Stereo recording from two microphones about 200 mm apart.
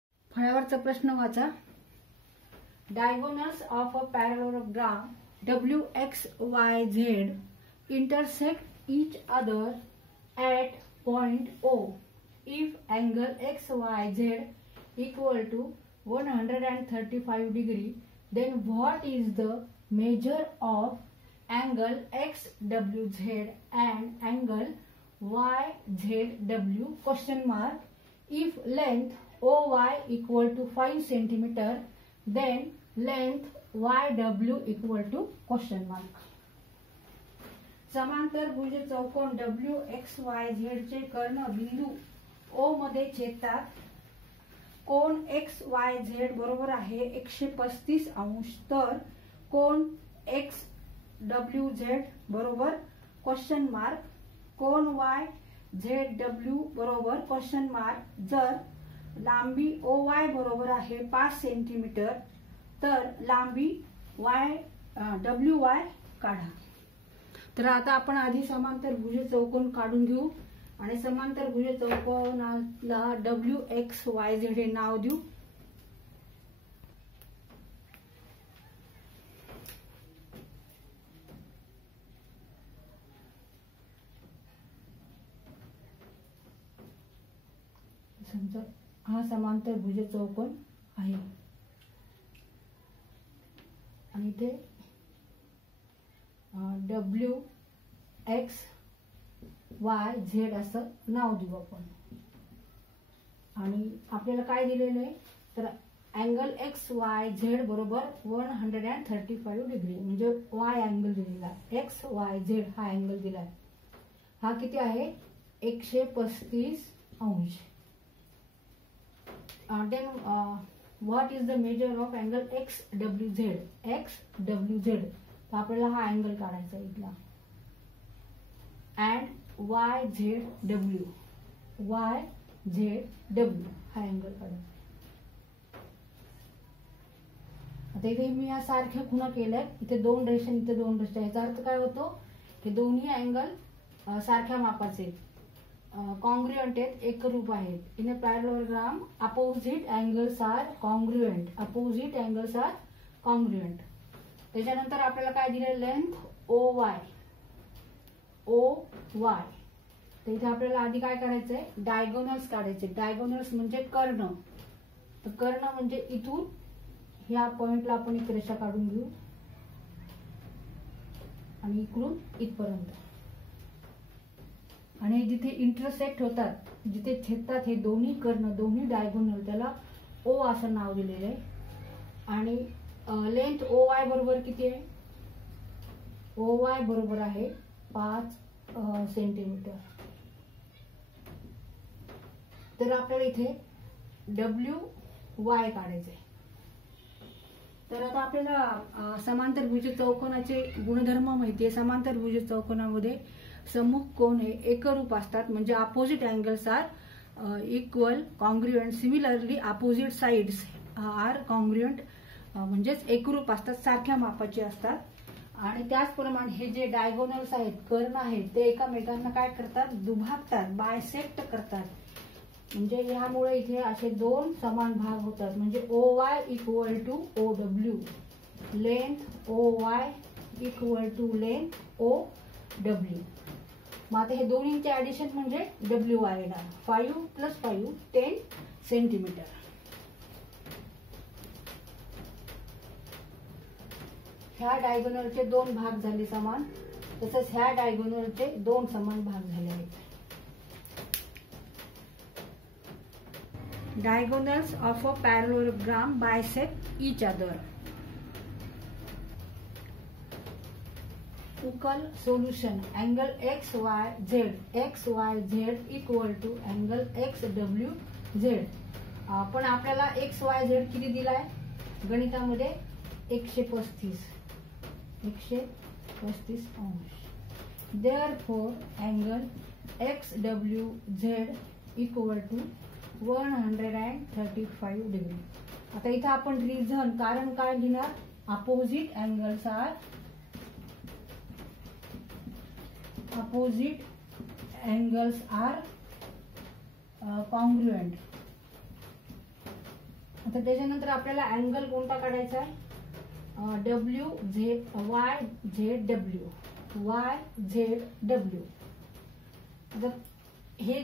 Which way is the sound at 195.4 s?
15° right (ahead or behind).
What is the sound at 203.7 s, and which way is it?
A woman's voice, 55° right (ahead or behind).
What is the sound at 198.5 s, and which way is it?
A woman's voice, 55° right (ahead or behind).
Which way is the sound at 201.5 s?
55° right (ahead or behind).